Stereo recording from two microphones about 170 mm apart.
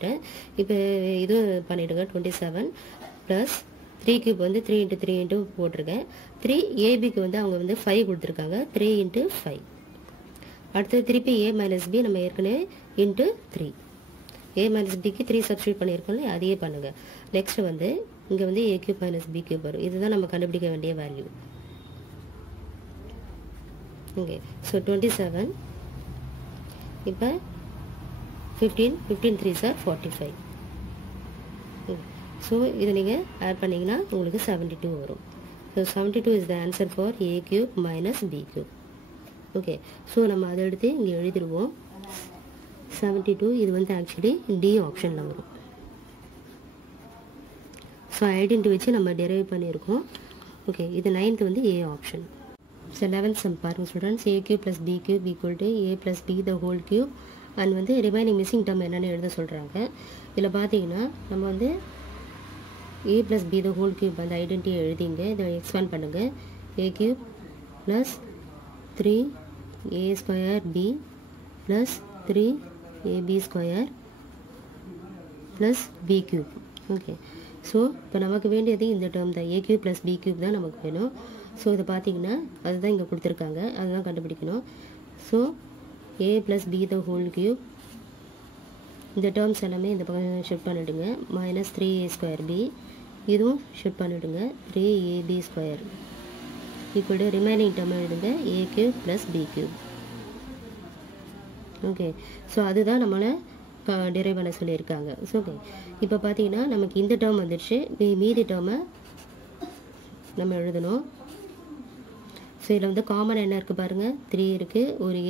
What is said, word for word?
போட்டுட்டேன். இப்போ இது பண்ணிவிடுங்க. Twenty seven plus three cube வந்து த்ரீ இன்ட்டு த்ரீ இன்ட்டு போட்டிருக்கேன். த்ரீ ஏபிக்கு வந்து அவங்க வந்து ஃபைவ் கொடுத்துருக்காங்க. Three into five. அடுத்து திருப்பி ஏ மைனஸ் பி நம்ம ஏற்கனவே இன்ட்டு த்ரீ. ஏ மைனஸ் பிக்கு த்ரீ சப்ஸ்டியூட் பண்ணியிருக்கோம்ல, அதையே பண்ணுங்கள். நெக்ஸ்ட் வந்து இங்கே வந்து a cube minus B cube வரும். இதுதான் நம்ம கண்டுபிடிக்க வேண்டிய value. Okay, so twenty seven இப்போ fifteen fifteen three sir forty five. So இதை நீங்கள் ஆட் பண்ணிங்கன்னா உங்களுக்கு செவன்ட்டி டூ வரும். So seventy two is the answer for a cube minus B cube. Okay, so நம்ம அதை எடுத்து இங்கே எழுதிடுவோம். செவன்ட்டி டூ இது வந்து ஆக்சுவலி டி ஆப்ஷனில் வரும். ஸோ ஐடென்டி வச்சு நம்ம டெரைவ் பண்ணியிருக்கோம். ஓகே, இது நைன்த் வந்து A option. So eleventh some பாருங்கள் students. A cube plus B cube equal to A plus be the whole cube and வந்து ரிமைனிங் மிஸ்ஸிங் டேர்ம் என்னென்னு எழுத சொல்கிறாங்க. இதில் பார்த்தீங்கன்னா நம்ம வந்து ஏ plus be the whole cube அந்த ஐடென்டிட்டி எழுதிங்க. இதை எக்ஸ்பேண்ட் பண்ணுங்கள். A cube plus three A square B plus three AB square plus B cube. Okay, so இப்போ நமக்கு வேண்டியது இந்த டேர்ம் தான். A cube plus B cube தான் நமக்கு வேணும். ஸோ இதை பார்த்தீங்கன்னா அதுதான் இங்கே கொடுத்துருக்காங்க, அதுதான் கண்டுபிடிக்கணும். So A plus be the whole cube இந்த டேர்ம்ஸ் எல்லாமே இந்த பக்கம் ஷிஃப்ட் பண்ணிவிடுங்க. மைனஸ் த்ரீ ஏ ஸ்கொயர் பி இதுவும் ஷிஃப்ட் பண்ணிவிடுங்க. Three AB square equal to remaining term எழுதுங்க a cube plus B cube. Okay, so அதுதான் நம்மளை டெரைவ் பண்ண சொல்லியிருக்காங்க. ஸோ ஓகே, இப்போ பார்த்தீங்கன்னா நமக்கு இந்த டேர்ம் வந்துடுச்சு. மீதி டேர்மை நம்ம எழுதணும். ஸோ இதில் வந்து காமன் என்ன இருக்குது பாருங்கள், த்ரீ இருக்குது, ஒரு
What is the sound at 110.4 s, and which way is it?
Speech, 45° right (ahead or behind).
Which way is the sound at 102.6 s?
45° right (ahead or behind).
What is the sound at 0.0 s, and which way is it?
Speech, 50° right (ahead or behind).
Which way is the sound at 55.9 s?
45° right (ahead or behind).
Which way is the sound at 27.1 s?
45° right (ahead or behind).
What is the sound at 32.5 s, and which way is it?
Speech, 45° right (ahead or behind).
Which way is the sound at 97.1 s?
65° right (ahead or behind).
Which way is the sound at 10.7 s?
45° right (ahead or behind).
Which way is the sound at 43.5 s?
55° right (ahead or behind).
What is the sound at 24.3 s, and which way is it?
Speech, 45° right (ahead or behind).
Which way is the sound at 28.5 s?
45° right (ahead or behind).